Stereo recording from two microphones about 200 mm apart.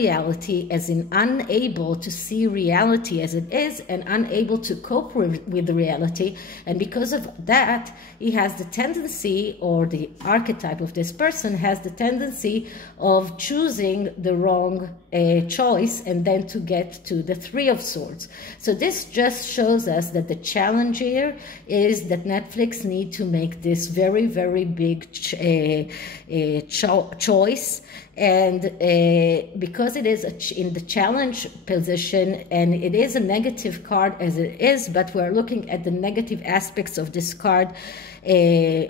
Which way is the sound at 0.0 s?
50° left (ahead or behind).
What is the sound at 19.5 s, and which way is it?
Speech, 45° left (ahead or behind).